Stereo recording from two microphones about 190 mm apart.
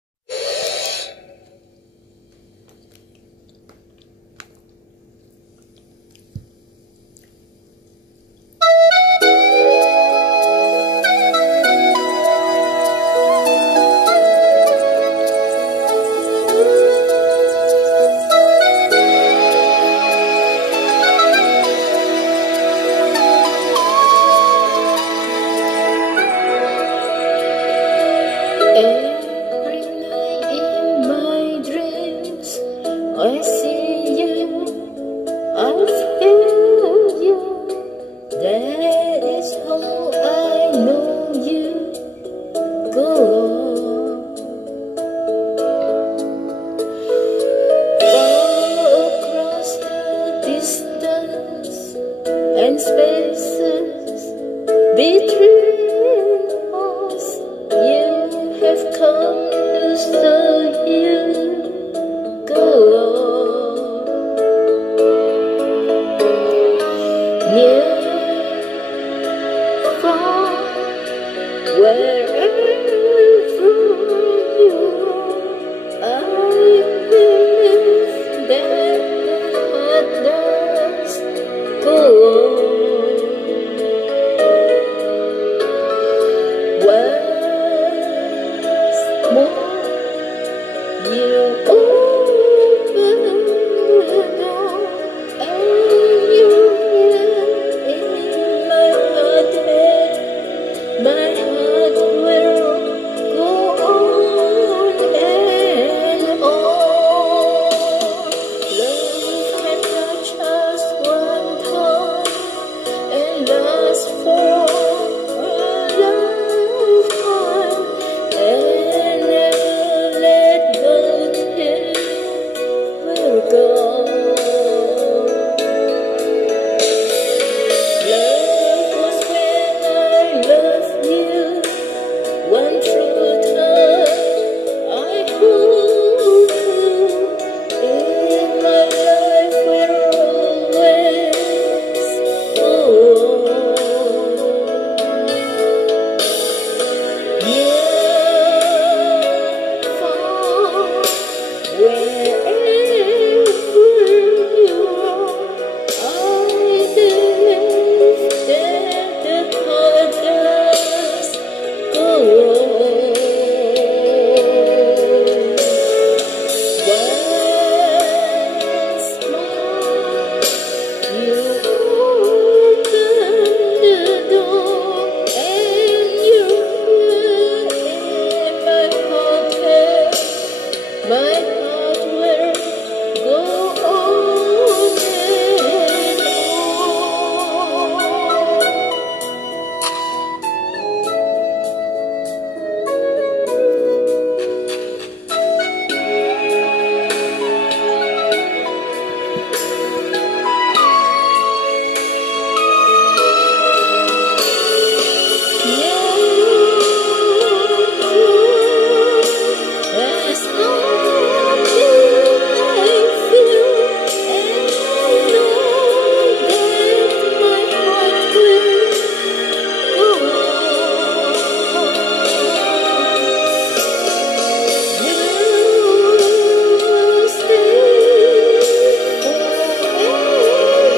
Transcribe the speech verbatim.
I see you, I feel you, that is how I know you. Go on. Far across the distance and spaces between us, you have come to stay here. Go on. Near, far, wherever you are, I believe that the heart does go on. Once more, you open the door and you in my heart, my heart will go on and on. Love can touch us one time and last for a lifetime and never let go till we're gone. Love was when I loved you, one true time I hold you. In my life will always go on. Yeah, far, wherever you are, I believe that the heart does go on. Once more, you open the door and you in my heart, my heart will go on and there's nothing I feel, and I know that my heart will go on. You stay forever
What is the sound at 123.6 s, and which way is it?
Music, 15° left (ahead or behind).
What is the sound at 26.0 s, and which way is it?
Music, 10° right (ahead or behind).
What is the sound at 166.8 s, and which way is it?
Music, 15° left (ahead or behind).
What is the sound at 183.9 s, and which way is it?
Music, 10° left (ahead or behind).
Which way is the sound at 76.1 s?
10° left (ahead or behind).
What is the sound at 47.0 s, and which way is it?
Music, 10° left (ahead or behind).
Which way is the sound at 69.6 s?
5° left (ahead or behind).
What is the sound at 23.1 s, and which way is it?
Music, 20° right (ahead or behind).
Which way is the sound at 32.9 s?
10° left (ahead or behind).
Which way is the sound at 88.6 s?
10° left (ahead or behind).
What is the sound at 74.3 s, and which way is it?
Music, 10° left (ahead or behind).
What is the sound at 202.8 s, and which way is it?
Music, 25° left (ahead or behind).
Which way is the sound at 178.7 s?
15° left (ahead or behind).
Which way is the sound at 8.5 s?
20° right (ahead or behind).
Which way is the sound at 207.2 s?
10° left (ahead or behind).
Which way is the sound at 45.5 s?
5° left (ahead or behind).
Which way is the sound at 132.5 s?
15° left (ahead or behind).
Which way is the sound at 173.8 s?
10° left (ahead or behind).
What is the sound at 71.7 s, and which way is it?
Music, 5° left (ahead or behind).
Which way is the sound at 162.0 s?
10° left (ahead or behind).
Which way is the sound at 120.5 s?
10° left (ahead or behind).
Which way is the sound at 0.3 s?
70° left (ahead or behind).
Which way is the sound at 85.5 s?
5° left (ahead or behind).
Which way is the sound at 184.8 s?
15° left (ahead or behind).